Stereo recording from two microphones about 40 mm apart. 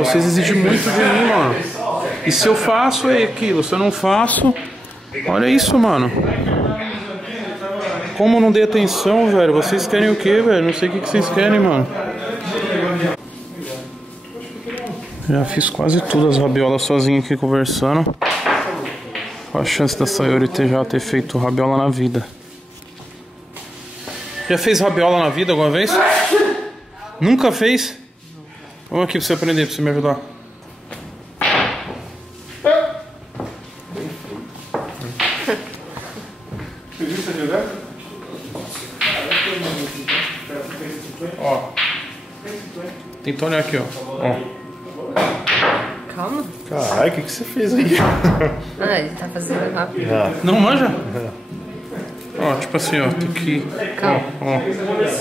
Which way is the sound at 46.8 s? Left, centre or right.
Centre.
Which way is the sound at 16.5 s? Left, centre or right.
Centre.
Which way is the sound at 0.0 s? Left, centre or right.
Centre.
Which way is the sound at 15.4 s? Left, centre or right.
Right.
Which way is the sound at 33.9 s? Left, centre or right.
Centre.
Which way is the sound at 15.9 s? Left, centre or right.
Right.